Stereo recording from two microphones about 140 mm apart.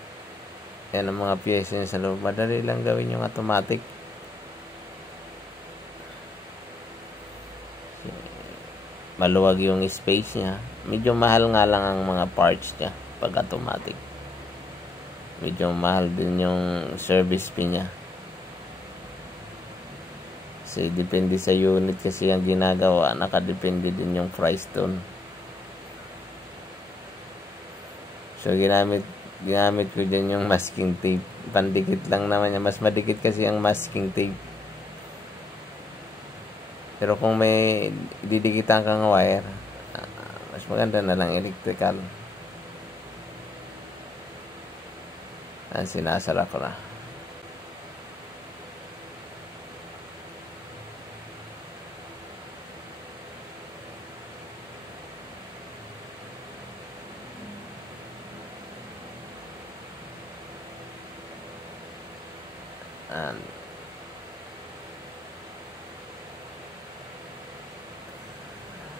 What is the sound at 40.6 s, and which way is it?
Speech, 15° left (ahead or behind).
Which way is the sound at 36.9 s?
15° left (ahead or behind).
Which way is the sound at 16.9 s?
15° left (ahead or behind).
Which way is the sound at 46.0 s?
15° left (ahead or behind).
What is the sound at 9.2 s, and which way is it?
Speech, 15° left (ahead or behind).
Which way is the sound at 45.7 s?
15° left (ahead or behind).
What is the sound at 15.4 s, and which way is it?
Speech, 15° left (ahead or behind).